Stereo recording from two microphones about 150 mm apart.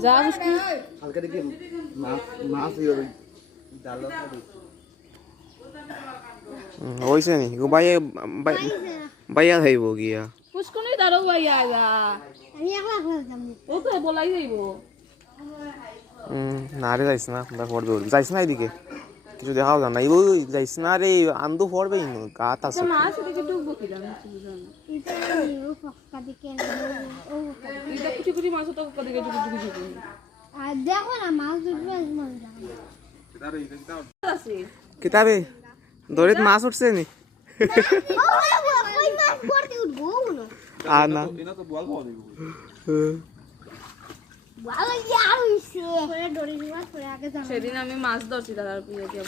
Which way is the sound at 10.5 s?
25° right (ahead or behind).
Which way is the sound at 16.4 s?
20° right (ahead or behind).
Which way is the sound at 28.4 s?
40° right (ahead or behind).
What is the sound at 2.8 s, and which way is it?
Speech, 25° right (ahead or behind).